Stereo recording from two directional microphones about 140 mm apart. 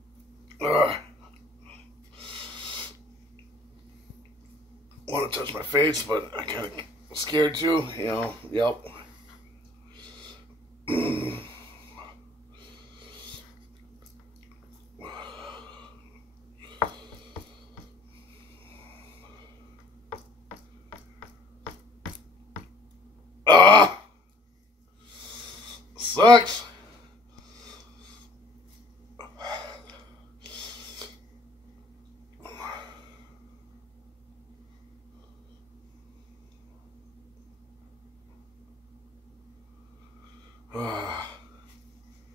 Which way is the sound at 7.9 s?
20° left (ahead or behind).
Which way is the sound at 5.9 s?
30° right (ahead or behind).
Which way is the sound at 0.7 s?
45° right (ahead or behind).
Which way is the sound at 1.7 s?
40° right (ahead or behind).